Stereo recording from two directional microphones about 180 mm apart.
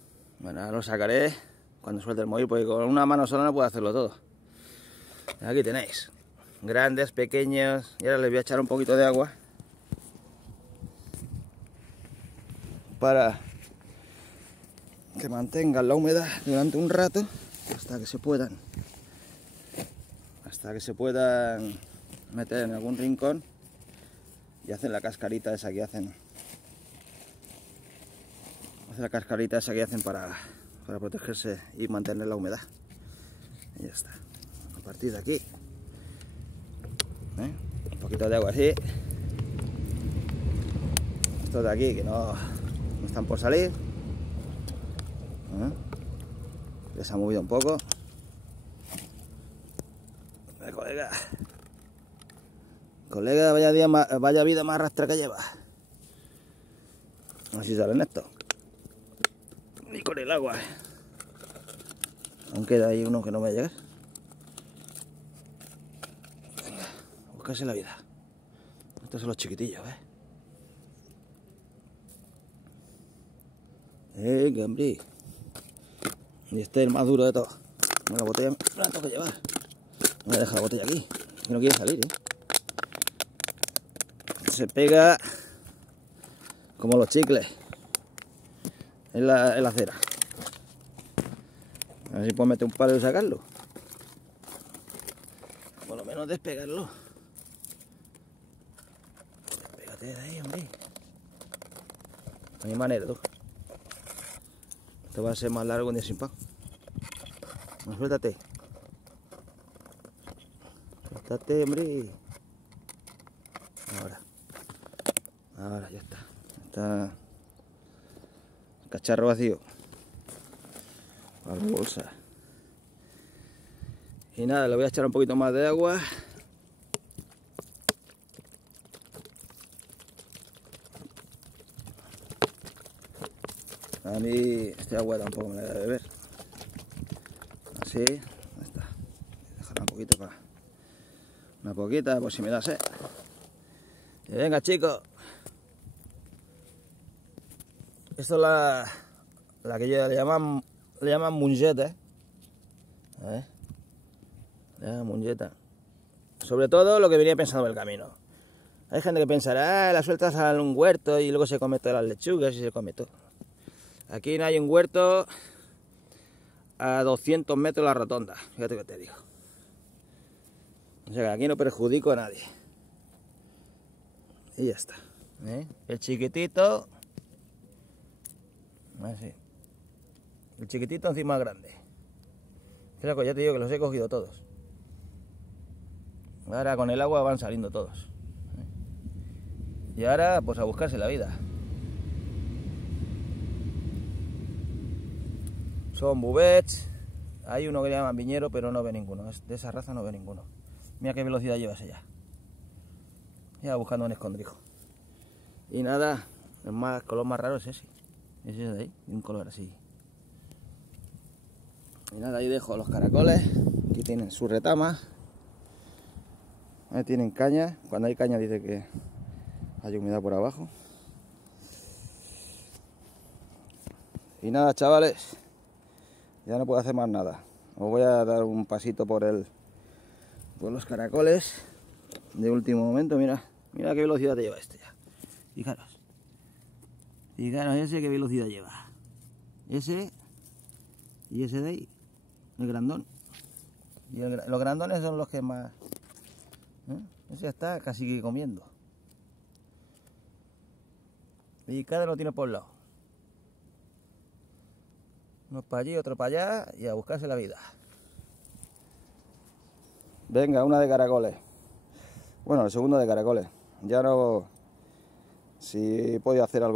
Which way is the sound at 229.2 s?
10° right (ahead or behind).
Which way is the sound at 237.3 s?
15° right (ahead or behind).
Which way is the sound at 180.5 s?
15° right (ahead or behind).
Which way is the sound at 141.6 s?
5° right (ahead or behind).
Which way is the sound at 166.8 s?
5° right (ahead or behind).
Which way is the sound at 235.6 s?
10° right (ahead or behind).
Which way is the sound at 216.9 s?
10° right (ahead or behind).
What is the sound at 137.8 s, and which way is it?
Speech, 10° right (ahead or behind).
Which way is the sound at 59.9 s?
10° right (ahead or behind).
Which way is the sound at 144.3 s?
10° right (ahead or behind).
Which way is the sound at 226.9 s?
Centre (ahead or behind).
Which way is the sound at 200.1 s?
15° right (ahead or behind).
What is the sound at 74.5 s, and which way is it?
Speech, 30° right (ahead or behind).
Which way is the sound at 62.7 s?
10° right (ahead or behind).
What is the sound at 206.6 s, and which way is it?
Speech, 20° right (ahead or behind).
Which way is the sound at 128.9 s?
15° right (ahead or behind).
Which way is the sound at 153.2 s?
20° right (ahead or behind).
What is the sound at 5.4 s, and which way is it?
Speech, centre (ahead or behind).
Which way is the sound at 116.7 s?
10° right (ahead or behind).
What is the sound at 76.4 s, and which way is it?
Speech, 40° right (ahead or behind).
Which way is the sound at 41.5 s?
15° right (ahead or behind).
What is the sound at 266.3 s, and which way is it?
Speech, 20° right (ahead or behind).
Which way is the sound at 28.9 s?
5° right (ahead or behind).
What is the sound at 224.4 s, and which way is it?
Speech, 5° right (ahead or behind).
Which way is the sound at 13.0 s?
35° right (ahead or behind).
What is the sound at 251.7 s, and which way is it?
Speech, 15° right (ahead or behind).